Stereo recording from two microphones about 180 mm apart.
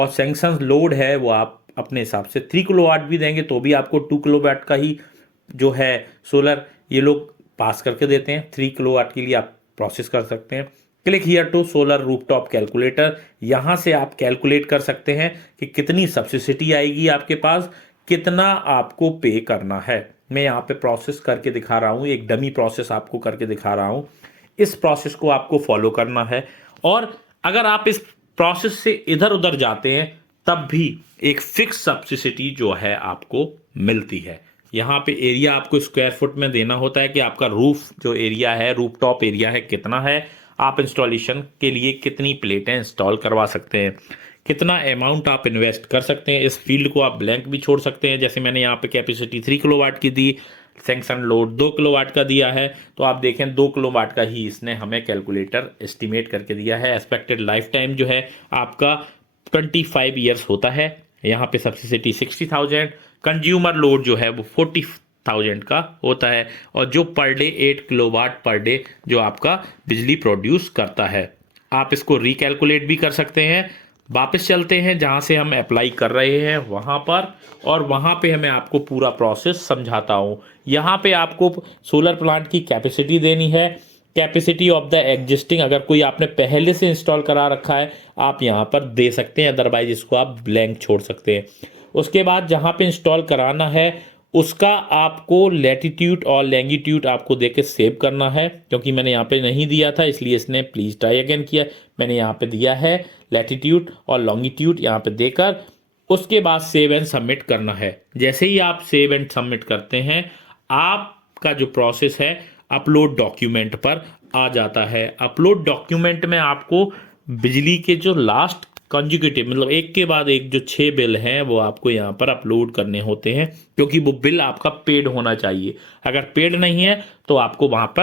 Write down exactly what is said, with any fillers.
और sanction load है वो आप अपने हिसाब से थ्री किलो वाट भी देंगे तो भी आपको टू किलो वाट का ही जो है सोलर ये लोग पास करके देते हैं। थ्री किलो वाट के लिए आप प्रोसेस कर सकते हैं। Click here to solar rooftop calculator, यहाँ से आप कैलकुलेट कर सकते हैं कि कितनी सब्सिडी आएगी आपके पास, कितना आपको पे करना है। मैं यहाँ पे प्रोसेस करके दिखा रहा हूँ, एक डमी प्रोसेस आपको करके दिखा रहा हूँ। इस प्रोसेस को आपको फॉलो करना है और अगर आप इस प्रोसेस से इधर उधर जाते हैं तब भी एक फिक्स सब्सिडी जो है आपको मिलती है। यहाँ पे एरिया आपको स्क्वायर फुट में देना होता है कि आपका रूफ जो एरिया है, रूफ टॉप एरिया है कितना है, आप इंस्टॉलेशन के लिए कितनी प्लेटें इंस्टॉल करवा सकते हैं, कितना अमाउंट आप इन्वेस्ट कर सकते हैं। इस फील्ड को आप ब्लैंक भी छोड़ सकते हैं। जैसे मैंने यहाँ पे कैपेसिटी थ्री किलो वाट की दी, सैंक्शन लोड दो किलो वाट का दिया है, तो आप देखें दो किलो वाट का ही इसने हमें कैलकुलेटर एस्टिमेट करके दिया है। एक्सपेक्टेड लाइफ टाइम जो है आपका ट्वेंटी फाइव ईयर्स होता है। यहाँ पे subsidy sixty thousand, consumer load जो है वो फोर्टी थाउजेंड का होता है और जो per day at kilo watt per day जो आपका बिजली प्रोड्यूस करता है। आप इसको रिकैलकुलेट भी कर सकते हैं। वापस चलते हैं जहाँ से हम अप्लाई कर रहे हैं वहाँ पर, और वहाँ पे मैं आपको पूरा प्रोसेस समझाता हूँ। यहाँ पे आपको सोलर प्लांट की कैपेसिटी देनी है, कैपेसिटी ऑफ द एग्जिस्टिंग, अगर कोई आपने पहले से इंस्टॉल करा रखा है आप यहाँ पर दे सकते हैं, अदरवाइज इसको आप ब्लैंक छोड़ सकते हैं। उसके बाद जहाँ पे इंस्टॉल कराना है उसका आपको लैटिट्यूड और लैंगिट्यूड आपको देके सेव करना है, क्योंकि मैंने यहाँ पे नहीं दिया था इसलिए इसने प्लीज ट्राई अगेन किया। मैंने यहाँ पे दिया है लैटिट्यूड और लॉन्गिट्यूड यहाँ पे देकर, उसके बाद सेव एंड सबमिट करना है। जैसे ही आप सेव एंड सबमिट करते हैं आपका जो प्रोसेस है अपलोड डॉक्यूमेंट पर आ जाता है। अपलोड डॉक्यूमेंट में आपको बिजली के जो लास्ट कंज्यूकेटिव मतलब एक के बाद एक जो छः बिल हैं वो आपको यहाँ पर अपलोड करने होते हैं, क्योंकि वो बिल आपका पेड होना चाहिए। अगर पेड नहीं है तो आपको वहाँ पर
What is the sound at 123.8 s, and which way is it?
Speech, 65° left (ahead or behind).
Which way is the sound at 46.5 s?
50° left (ahead or behind).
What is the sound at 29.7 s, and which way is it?
Speech, 20° left (ahead or behind).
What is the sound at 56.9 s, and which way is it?
Speech, 35° left (ahead or behind).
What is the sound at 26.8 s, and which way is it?
Speech, 25° left (ahead or behind).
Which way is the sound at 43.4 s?
45° left (ahead or behind).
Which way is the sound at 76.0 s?
Centre (ahead or behind).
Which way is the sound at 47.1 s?
30° left (ahead or behind).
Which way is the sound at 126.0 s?
40° left (ahead or behind).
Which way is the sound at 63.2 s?
35° left (ahead or behind).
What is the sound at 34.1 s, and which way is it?
Speech, 30° left (ahead or behind).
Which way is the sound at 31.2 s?
60° left (ahead or behind).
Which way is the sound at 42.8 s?
30° left (ahead or behind).